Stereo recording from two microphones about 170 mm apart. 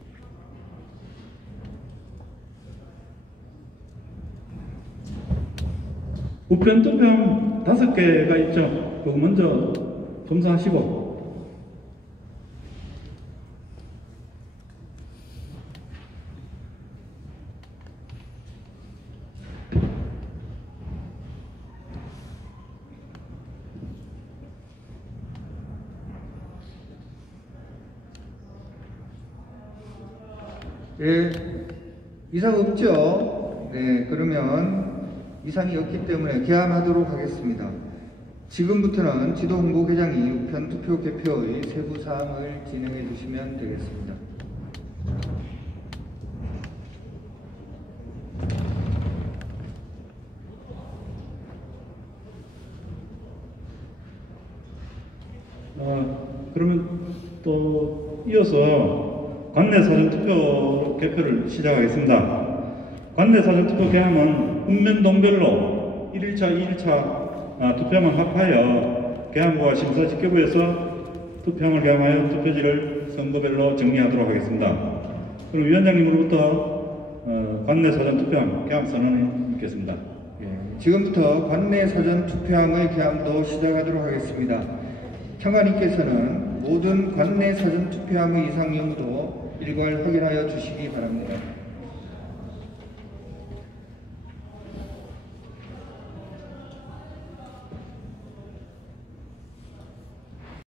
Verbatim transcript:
우편투표함 다섯 개가 있죠. 그거 먼저 검사하시고, 네, 이상 없죠? 네, 그러면 이상이 없기 때문에 개함하도록 하겠습니다. 지금부터는 지도홍보회장이 우편투표 개표의 세부사항을 진행해 주시면 되겠습니다. 어, 그러면 또 이어서 관내 사전투표 개표를 시작하겠습니다. 관내 사전투표 개함은 읍면동별로 일 일차, 이 일차 아, 투표함을 합하여 개함부와 심사집계부에서 투표함을 개함하여 투표지를 선거별로 정리하도록 하겠습니다. 그럼 위원장님으로부터 어, 관내 사전투표함 개함 선언을 읽겠습니다. 예, 지금부터 관내 사전투표함의 개함도 시작하도록 하겠습니다. 평안님께서는 모든 관내 사전투표함의 이상 여부도 일괄 확인하여 주시기 바랍니다.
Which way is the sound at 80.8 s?
50° right (ahead or behind).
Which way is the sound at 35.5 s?
25° right (ahead or behind).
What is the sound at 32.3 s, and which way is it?
A man's voice, 25° right (ahead or behind).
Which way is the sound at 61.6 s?
50° right (ahead or behind).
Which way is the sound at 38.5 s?
25° right (ahead or behind).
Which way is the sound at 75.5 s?
50° right (ahead or behind).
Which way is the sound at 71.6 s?
50° right (ahead or behind).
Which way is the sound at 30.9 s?
15° right (ahead or behind).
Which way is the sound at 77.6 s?
50° right (ahead or behind).